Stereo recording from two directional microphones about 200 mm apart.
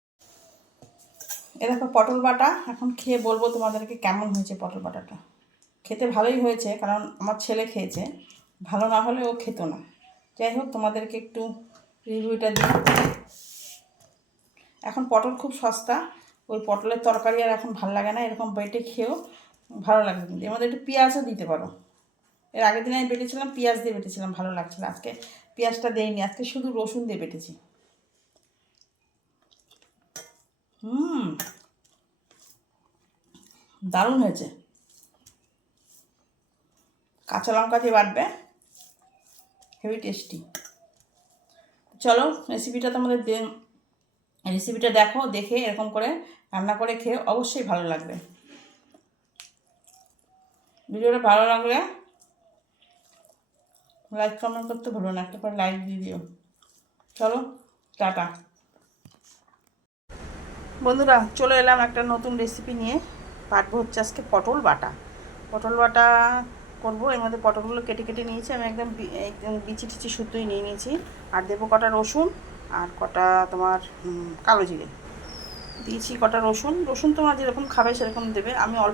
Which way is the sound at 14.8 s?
5° left (ahead or behind).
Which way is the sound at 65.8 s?
20° right (ahead or behind).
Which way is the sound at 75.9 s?
15° right (ahead or behind).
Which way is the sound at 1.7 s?
5° left (ahead or behind).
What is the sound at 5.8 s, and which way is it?
Speech, 5° left (ahead or behind).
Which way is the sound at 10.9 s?
5° left (ahead or behind).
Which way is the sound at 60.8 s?
15° right (ahead or behind).